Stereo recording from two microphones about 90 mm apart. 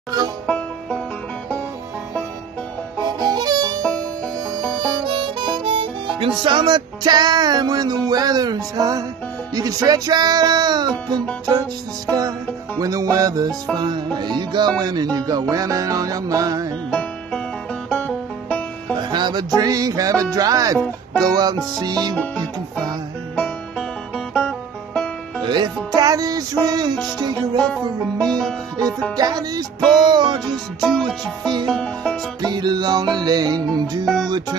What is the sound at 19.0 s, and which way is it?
Music, 55° right (ahead or behind).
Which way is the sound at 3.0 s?
50° right (ahead or behind).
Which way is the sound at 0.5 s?
10° left (ahead or behind).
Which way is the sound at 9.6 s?
45° right (ahead or behind).